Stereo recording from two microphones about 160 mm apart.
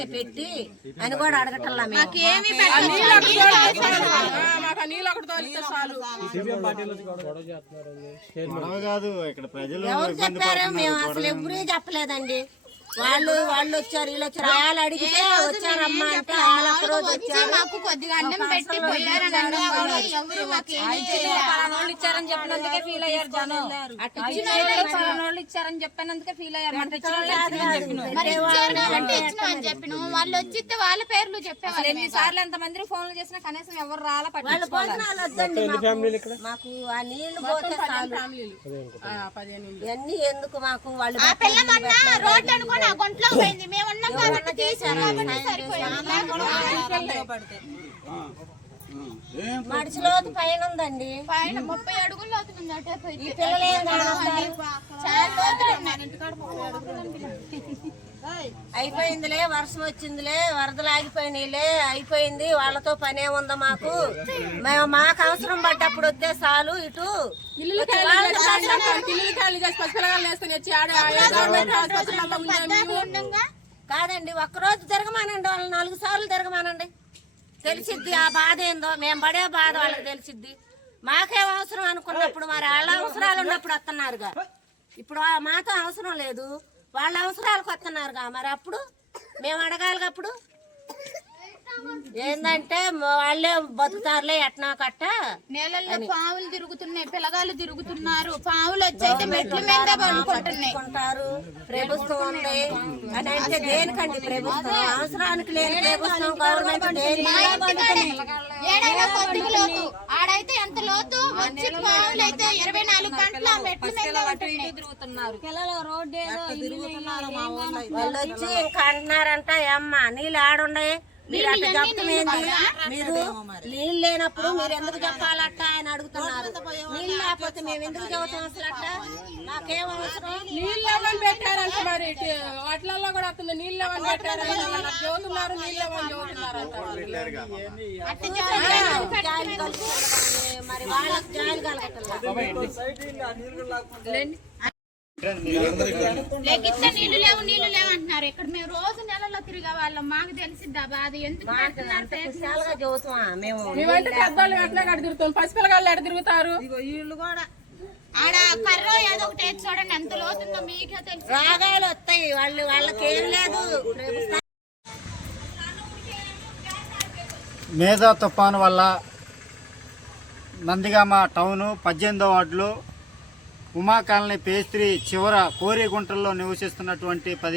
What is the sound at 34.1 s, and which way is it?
A woman's voice, 20° right (ahead or behind).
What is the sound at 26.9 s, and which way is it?
Speech, 45° left (ahead or behind).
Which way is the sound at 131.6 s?
Centre (ahead or behind).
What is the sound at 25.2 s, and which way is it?
Speech, 15° right (ahead or behind).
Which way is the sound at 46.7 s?
10° right (ahead or behind).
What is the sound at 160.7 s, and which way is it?
A woman's voice, 30° right (ahead or behind).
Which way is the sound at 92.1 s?
Centre (ahead or behind).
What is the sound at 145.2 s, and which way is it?
A woman's voice, 70° right (ahead or behind).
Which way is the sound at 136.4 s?
10° left (ahead or behind).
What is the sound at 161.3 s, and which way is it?
A woman's voice, 60° right (ahead or behind).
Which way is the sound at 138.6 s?
10° left (ahead or behind).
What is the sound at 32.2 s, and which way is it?
Speech, 15° right (ahead or behind).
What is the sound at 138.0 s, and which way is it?
Speech, 10° right (ahead or behind).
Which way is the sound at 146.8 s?
60° right (ahead or behind).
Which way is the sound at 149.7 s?
90° right.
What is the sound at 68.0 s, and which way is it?
Speech, 5° right (ahead or behind).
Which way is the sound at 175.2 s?
Centre (ahead or behind).